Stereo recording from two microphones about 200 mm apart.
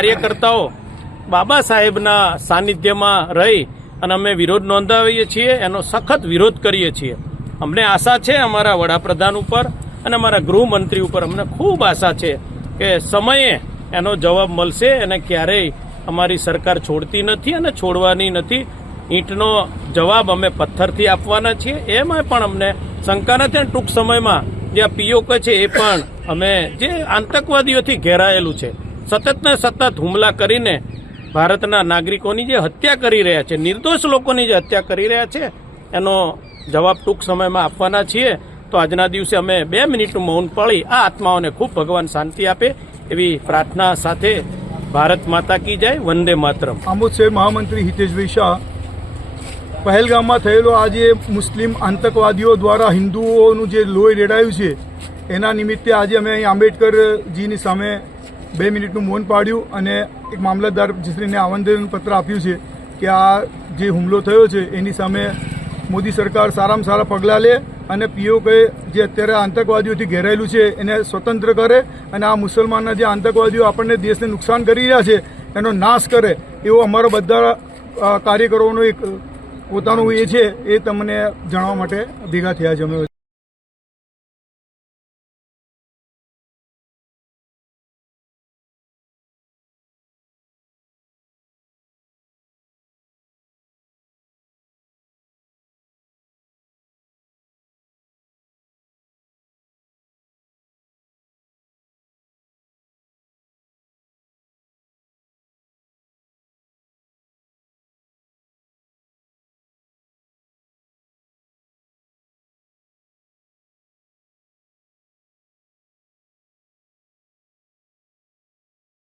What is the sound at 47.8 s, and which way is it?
Speech, centre (ahead or behind).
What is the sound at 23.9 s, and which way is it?
Speech, 15° left (ahead or behind).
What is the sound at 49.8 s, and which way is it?
Speech, centre (ahead or behind).